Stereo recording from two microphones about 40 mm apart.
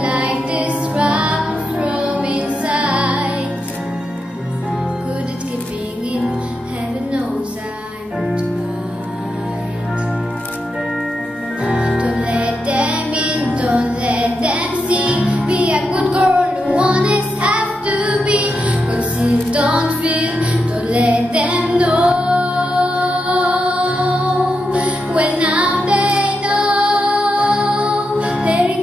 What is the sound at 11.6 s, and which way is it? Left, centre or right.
Music, right.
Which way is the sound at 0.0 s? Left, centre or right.
Right.